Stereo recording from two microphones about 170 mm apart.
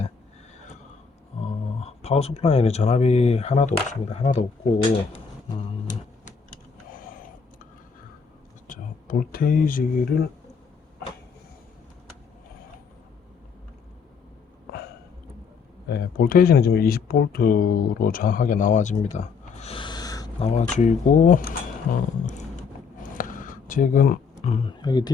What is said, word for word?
어, 파워 서플라이에는 전압이 하나도 없습니다. 하나도 없고 음, 자, 볼테이지를 네, 볼테이지는 지금 이십 볼트로 정확하게 나와집니다. 나와지고 어, 지금 음, 여기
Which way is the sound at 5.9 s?
50° left (ahead or behind).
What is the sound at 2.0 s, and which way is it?
Speech, 40° left (ahead or behind).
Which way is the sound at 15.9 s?
60° left (ahead or behind).